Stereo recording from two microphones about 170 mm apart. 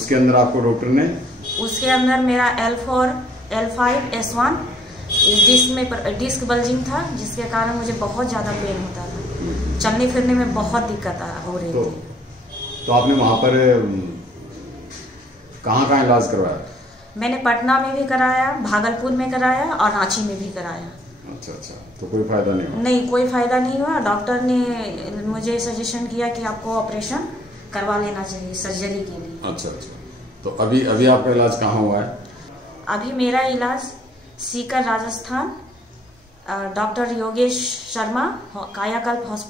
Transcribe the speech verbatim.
उसके अंदर आपको डॉक्टर ने उसके अंदर मेरा L four, L five, S one disc में डिस्क बल्जिंग था, जिसके कारण मुझे बहुत ज़्यादा पेन होता था, चलने फिरने में बहुत दिक्कत हो रही तो, थी। तो आपने वहाँ पर कहाँ कहाँ इलाज करवाया? मैंने पटना में भी कराया, भागलपुर में कराया और रांची में भी कराया। अच्छा अच्छा, तो कोई फायदा नहीं हुआ? नहीं, कोई फायदा नहीं हुआ। डॉक्टर ने मुझे सजेशन किया कि आपको ऑपरेशन करवा लेना चाहिए सर्जरी के लिए। अच्छा अच्छा, तो अभी अभी आपका इलाज कहाँ हुआ है? अभी मेरा इलाज सीकर राजस्थान डॉक्टर योगेश शर्मा कायाकल्प हॉस्पिटल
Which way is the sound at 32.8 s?
5° right (ahead or behind).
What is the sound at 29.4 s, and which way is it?
A man's voice, 75° right (ahead or behind).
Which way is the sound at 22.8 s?
5° left (ahead or behind).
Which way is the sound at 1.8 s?
Centre (ahead or behind).